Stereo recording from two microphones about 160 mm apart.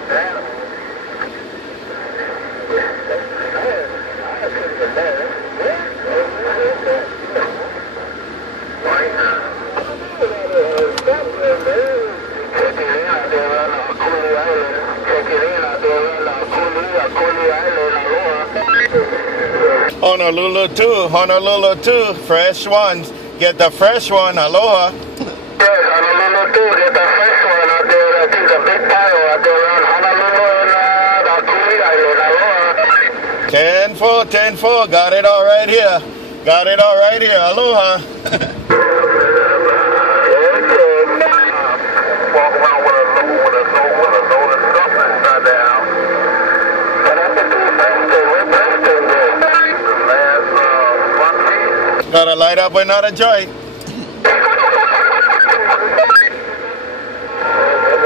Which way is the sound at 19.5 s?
50° right (ahead or behind).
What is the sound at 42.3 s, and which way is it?
Radio, 50° right (ahead or behind).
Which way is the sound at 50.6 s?
50° right (ahead or behind).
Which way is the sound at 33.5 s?
40° right (ahead or behind).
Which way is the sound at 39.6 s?
45° right (ahead or behind).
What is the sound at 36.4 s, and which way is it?
Speech, 50° right (ahead or behind).